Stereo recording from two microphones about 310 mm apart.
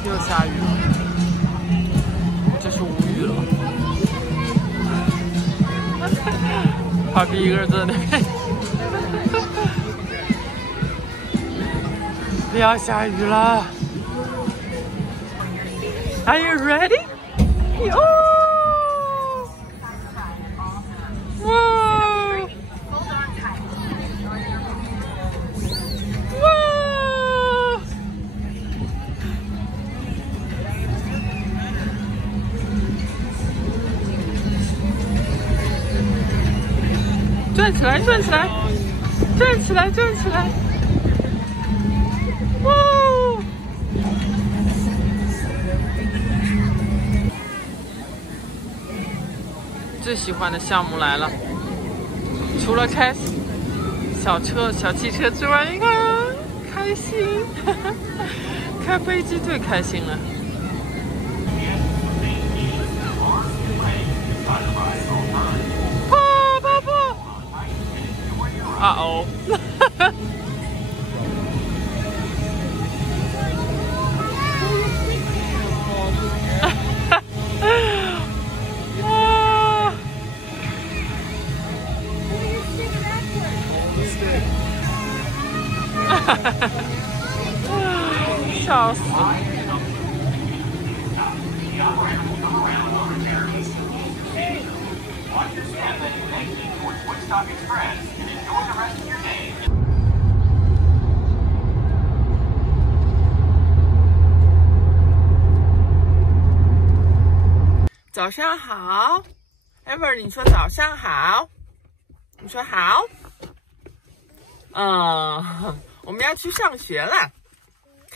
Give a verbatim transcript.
又下雨了，我真是无语了。爸比一个人坐在那边，不要下雨了。Are you ready? Oh! Whoa! Whoa! Turn 起来，转起来，转起来，转起来！哇！最喜欢的项目来了，除了开小车、小汽车之外，你看，开心，开飞机最开心了。爸，爸爸，啊哦，笑死！早上好 ，Amber， 你说早上好，你说好，嗯、呃，我们要去上学了。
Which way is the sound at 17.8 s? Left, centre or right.
Centre.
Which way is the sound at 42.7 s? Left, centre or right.
Centre.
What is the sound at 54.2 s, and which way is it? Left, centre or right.
Speech, centre.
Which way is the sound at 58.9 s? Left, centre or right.
Centre.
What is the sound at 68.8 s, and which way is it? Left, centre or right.
Speech, centre.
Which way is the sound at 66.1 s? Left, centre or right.
Centre.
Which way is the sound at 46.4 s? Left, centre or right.
Left.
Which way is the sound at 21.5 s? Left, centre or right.
Centre.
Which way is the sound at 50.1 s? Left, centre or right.
Centre.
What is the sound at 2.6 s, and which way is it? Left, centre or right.
Music, centre.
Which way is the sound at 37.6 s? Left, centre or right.
Centre.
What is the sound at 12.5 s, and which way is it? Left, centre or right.
Speech, centre.